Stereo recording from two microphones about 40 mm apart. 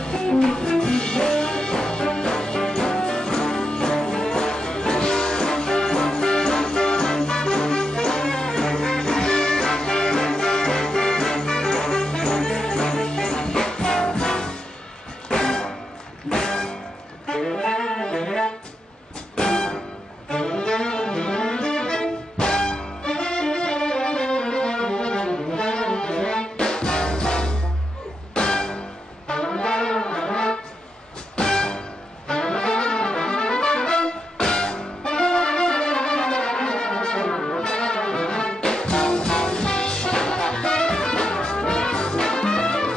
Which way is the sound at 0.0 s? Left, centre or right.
Left.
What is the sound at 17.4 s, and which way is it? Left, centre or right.
Saxophone, centre.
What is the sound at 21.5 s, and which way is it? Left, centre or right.
Music, centre.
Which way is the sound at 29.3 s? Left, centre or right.
Centre.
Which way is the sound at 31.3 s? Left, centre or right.
Centre.